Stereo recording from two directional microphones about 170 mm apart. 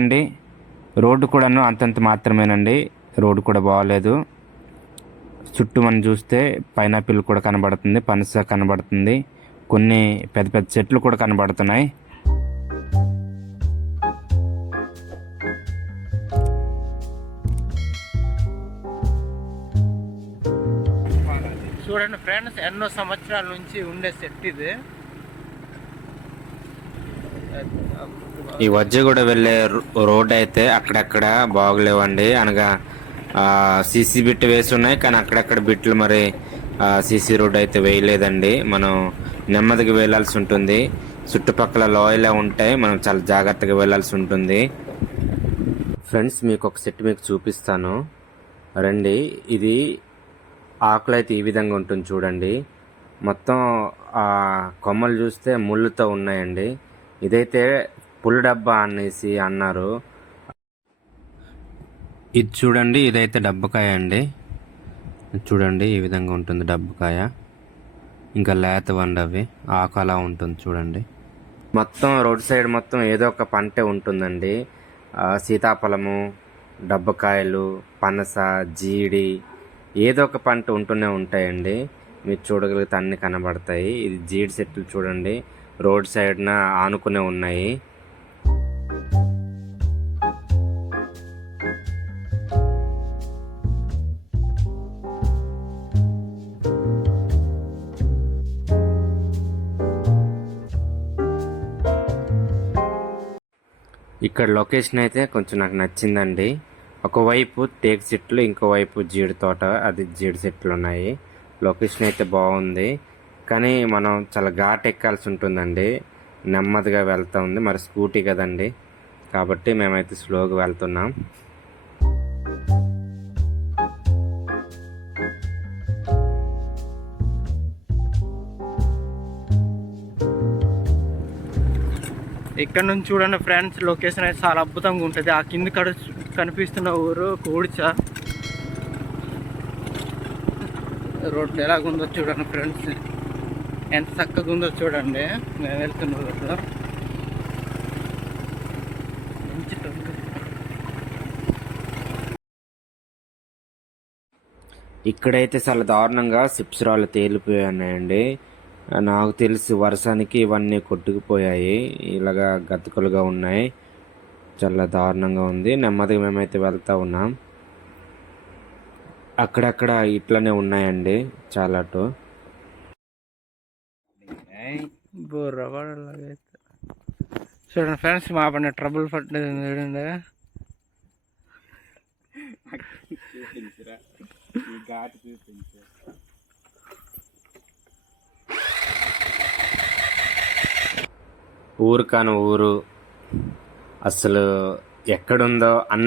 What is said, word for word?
అండి రోడ్డు కూడాను అంతంత మాత్రమేనండి, రోడ్డు కూడా బాగలేదు. చుట్టూ మనం చూస్తే పైనాపిల్ కూడా కనబడుతుంది, పనస కనబడుతుంది, కొన్ని పెద్ద పెద్ద చెట్లు కూడా కనబడుతున్నాయి. చూడండి ఫ్రెండ్స్, ఎన్నో సంవత్సరాల నుంచి ఉండే సెట్ ఇది. ఈ వజ్జగూడ వెళ్ళే రోడ్ అయితే అక్కడక్కడ బాగలేవండి, అనగా సీసీ బిట్ వేసి ఉన్నాయి, కానీ అక్కడక్కడ బిట్లు మరి సీసీ రోడ్ అయితే వేయలేదండి. మనం నెమ్మదిగా వెళ్ళాల్సి ఉంటుంది, చుట్టుపక్కల లోయలా ఉంటాయి, మనం చాలా జాగ్రత్తగా వెళ్ళాల్సి ఉంటుంది. ఫ్రెండ్స్ మీకు ఒక సెట్ మీకు చూపిస్తాను రండి. ఇది ఆకులు అయితే ఈ విధంగా ఉంటుంది చూడండి, మొత్తం ఆ కొమ్మలు చూస్తే ముళ్ళుతో ఉన్నాయండి. ఇదైతే పుల్ల డబ్బా అనేసి అన్నారు. ఇది చూడండి, ఇదైతే డబ్బకాయ అండి, చూడండి ఈ విధంగా ఉంటుంది డబ్బకాయ. ఇంకా లేతవండి అవి, ఆకు అలా ఉంటుంది చూడండి. మొత్తం రోడ్ సైడ్ మొత్తం ఏదో ఒక పంటే ఉంటుందండి. సీతాఫలము, డబ్బకాయలు, పనస, జీడి, ఏదో ఒక పంట ఉంటూనే ఉంటాయండి. మీరు చూడగలిగితే అన్ని కనబడతాయి. ఇది జీడి చెట్లు చూడండి, రోడ్ సైడ్న ఆనుకునే ఉన్నాయి. ఇక్కడ లొకేషన్ అయితే కొంచెం నాకు నచ్చిందండి. ఒకవైపు తేగ చెట్లు, ఇంకోవైపు జీడి తోట, అది జీడి చెట్లు ఉన్నాయి. లొకేషన్ అయితే బాగుంది, కానీ మనం చాలా ఘాట్ ఎక్కాల్సి ఉంటుందండి. నెమ్మదిగా వెళ్తూ ఉంది, మరి స్కూటీ కదండి, కాబట్టి మేమైతే స్లోగా వెళ్తున్నాం. ఇక్కడ నుంచి చూడండి ఫ్రెండ్స్, లొకేషన్ అయితే చాలా అద్భుతంగా ఉంటుంది. ఆ కింద కడ కనిపిస్తున్న ఊరు కోడిచ. రోడ్డు ఎలాగుందో చూడండి ఫ్రెండ్స్, ఎంత చక్కగా ఉందో చూడండి. మేము వెళ్తున్న రోడ్లో మంచి ఇక్కడైతే చాలా దారుణంగా సిప్స్రాలు తేలిపోయాయండి. నాకు తెలిసి వర్షానికి ఇవన్నీ కొట్టుకుపోయాయి, ఇలాగా గతుకులుగా ఉన్నాయి, చాలా దారుణంగా ఉంది. నెమ్మదిగా మేమైతే వెళ్తూ ఉన్నాం. అక్కడక్కడ ఇట్లనే ఉన్నాయండి చాలా. అటు చూడండి ఫ్రెండ్స్, మా పడిన ట్రబుల్ పట్టలేదు చూడండి. ఊరు కాని ఊరు అసలు ఎక్కడుందో అన్న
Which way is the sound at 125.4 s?
Centre (ahead or behind).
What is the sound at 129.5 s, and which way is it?
Music, centre (ahead or behind).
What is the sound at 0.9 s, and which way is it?
Speech, 25° right (ahead or behind).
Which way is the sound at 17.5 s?
Centre (ahead or behind).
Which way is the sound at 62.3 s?
35° right (ahead or behind).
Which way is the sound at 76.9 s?
15° right (ahead or behind).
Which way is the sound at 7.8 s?
20° right (ahead or behind).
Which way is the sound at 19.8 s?
Centre (ahead or behind).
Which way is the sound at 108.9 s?
35° right (ahead or behind).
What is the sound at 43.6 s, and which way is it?
Speech, 25° right (ahead or behind).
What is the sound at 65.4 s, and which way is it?
Speech, 35° right (ahead or behind).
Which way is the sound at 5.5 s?
20° right (ahead or behind).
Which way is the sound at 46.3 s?
30° right (ahead or behind).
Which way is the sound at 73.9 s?
5° right (ahead or behind).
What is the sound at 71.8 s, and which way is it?
Speech, 20° right (ahead or behind).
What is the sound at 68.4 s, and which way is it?
Speech, 40° right (ahead or behind).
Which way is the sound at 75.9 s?
Centre (ahead or behind).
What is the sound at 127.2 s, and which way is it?
Music, centre (ahead or behind).